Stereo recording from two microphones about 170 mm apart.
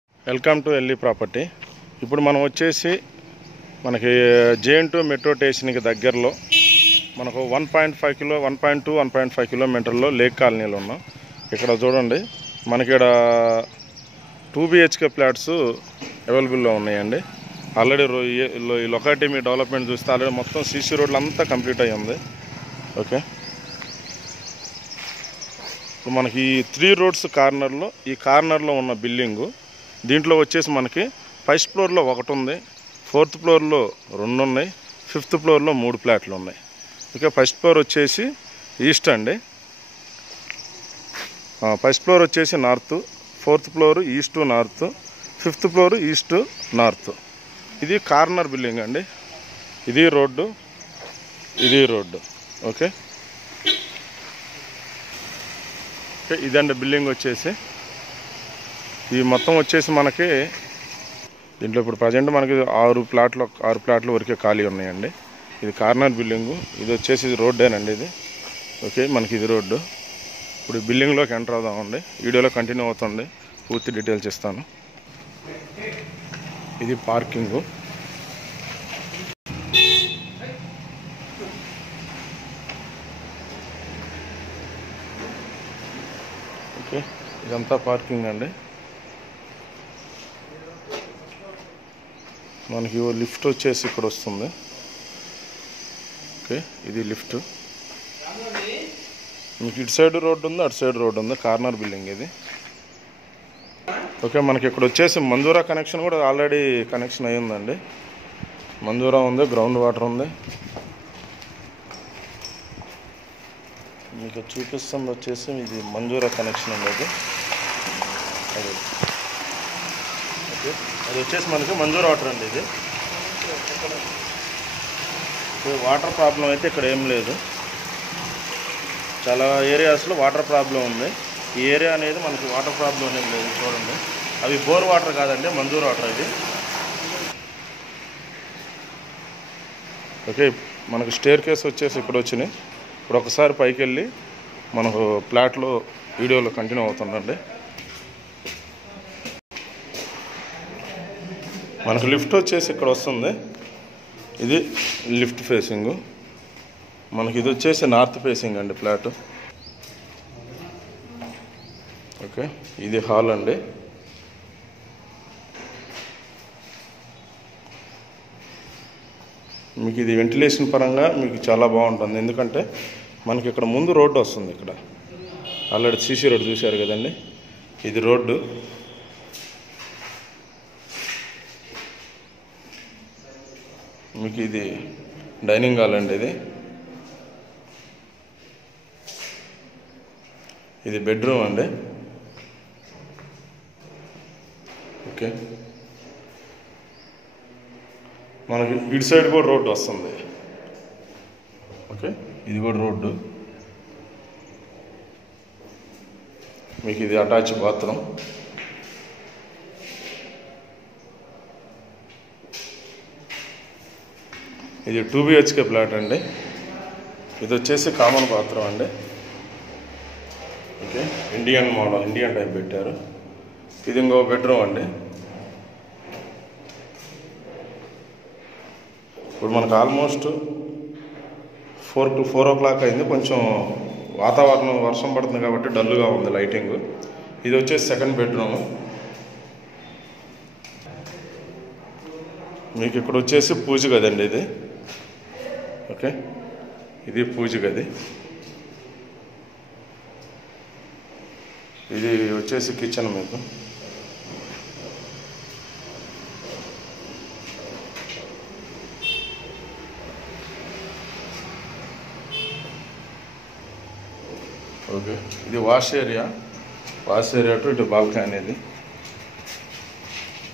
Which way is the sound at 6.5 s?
60° right (ahead or behind).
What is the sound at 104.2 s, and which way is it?
A man's voice, centre (ahead or behind).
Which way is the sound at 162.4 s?
5° right (ahead or behind).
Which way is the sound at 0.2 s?
Centre (ahead or behind).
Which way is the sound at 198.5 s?
Centre (ahead or behind).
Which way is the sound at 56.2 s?
Centre (ahead or behind).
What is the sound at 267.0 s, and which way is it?
Speech, 10° right (ahead or behind).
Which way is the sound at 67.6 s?
5° right (ahead or behind).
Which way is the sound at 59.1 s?
5° right (ahead or behind).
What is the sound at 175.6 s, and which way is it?
A man's voice, 10° left (ahead or behind).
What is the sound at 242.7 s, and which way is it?
A man's voice, 5° left (ahead or behind).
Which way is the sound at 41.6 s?
15° right (ahead or behind).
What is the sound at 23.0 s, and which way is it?
Speech, centre (ahead or behind).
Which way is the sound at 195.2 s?
Centre (ahead or behind).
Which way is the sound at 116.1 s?
Centre (ahead or behind).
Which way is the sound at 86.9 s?
Centre (ahead or behind).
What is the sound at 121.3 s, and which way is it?
Speech, centre (ahead or behind).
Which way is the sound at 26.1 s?
Centre (ahead or behind).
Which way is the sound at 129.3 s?
Centre (ahead or behind).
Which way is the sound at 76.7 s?
Centre (ahead or behind).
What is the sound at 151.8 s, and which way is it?
Speech, centre (ahead or behind).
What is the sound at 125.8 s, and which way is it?
Speech, centre (ahead or behind).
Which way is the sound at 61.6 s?
5° left (ahead or behind).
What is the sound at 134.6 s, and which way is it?
Speech, centre (ahead or behind).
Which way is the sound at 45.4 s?
15° right (ahead or behind).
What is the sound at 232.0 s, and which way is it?
A man's voice, centre (ahead or behind).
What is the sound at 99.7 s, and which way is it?
Speech, centre (ahead or behind).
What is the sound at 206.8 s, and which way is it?
A man's voice, 5° right (ahead or behind).